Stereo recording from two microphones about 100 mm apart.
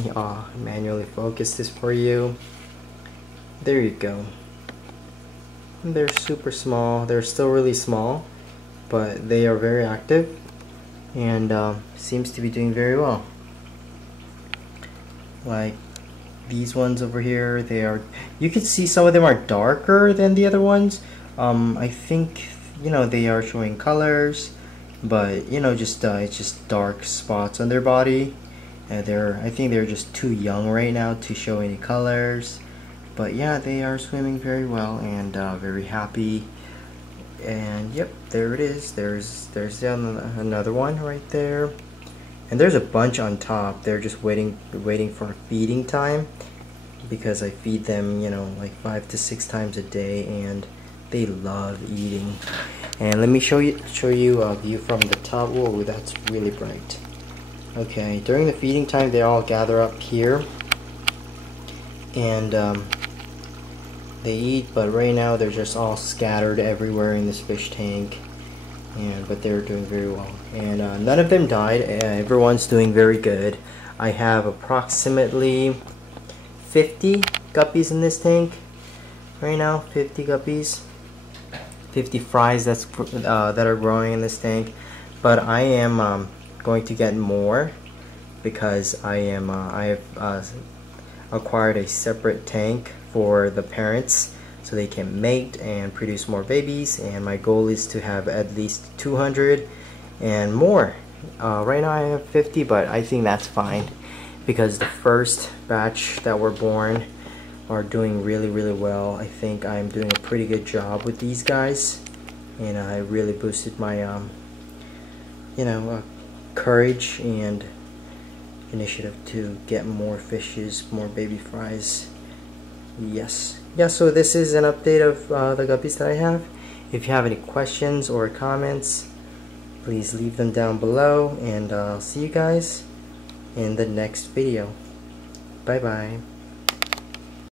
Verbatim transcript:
I'll manually focus this for you. There you go. They're super small. They're still really small, but they are very active and um, seems to be doing very well. Like these ones over here, they are, you can see some of them are darker than the other ones. Um, I think, you know, they are showing colors, but you know, just uh, it's just dark spots on their body. Uh, they're, I think they're just too young right now to show any colors. But yeah, they are swimming very well and uh, very happy. And yep, there it is. There's there's another one right there. And there's a bunch on top. They're just waiting waiting for feeding time, because I feed them, you know, like five to six times a day, and they love eating. And let me show you show you a view from the top. Whoa, that's really bright. Okay, during the feeding time, they all gather up here, and um, they eat. But right now, they're just all scattered everywhere in this fish tank. And but they're doing very well, and uh, none of them died. Uh, everyone's doing very good. I have approximately fifty guppies in this tank right now. fifty guppies, fifty fries that's uh, that are growing in this tank. But I am um, going to get more, because I am uh, I have uh, acquired a separate tank for the parents, so they can mate and produce more babies, and my goal is to have at least two hundred and more. Uh, right now I have fifty, but I think that's fine, because the first batch that were born are doing really really well. I think I'm doing a pretty good job with these guys, and I really boosted my um, you know uh, courage and initiative to get more fishes, more baby fries. Yes. Yeah, so this is an update of uh, the guppies that I have. If you have any questions or comments, please leave them down below, and uh, I'll see you guys in the next video. Bye bye.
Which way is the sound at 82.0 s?
15° left (ahead or behind).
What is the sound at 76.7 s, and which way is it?
Speech, 20° left (ahead or behind).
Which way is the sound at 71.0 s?
40° left (ahead or behind).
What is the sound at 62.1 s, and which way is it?
Speech, 60° left (ahead or behind).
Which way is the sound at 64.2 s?
60° left (ahead or behind).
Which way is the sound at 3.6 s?
25° left (ahead or behind).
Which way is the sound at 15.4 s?
25° left (ahead or behind).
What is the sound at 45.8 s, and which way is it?
Speech, 25° left (ahead or behind).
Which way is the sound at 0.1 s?
25° left (ahead or behind).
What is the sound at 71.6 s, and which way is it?
Speech, 25° left (ahead or behind).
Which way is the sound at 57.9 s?
50° left (ahead or behind).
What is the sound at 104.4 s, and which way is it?
Speech, 15° left (ahead or behind).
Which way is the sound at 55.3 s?
35° left (ahead or behind).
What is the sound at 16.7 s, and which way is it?
Speech, 20° left (ahead or behind).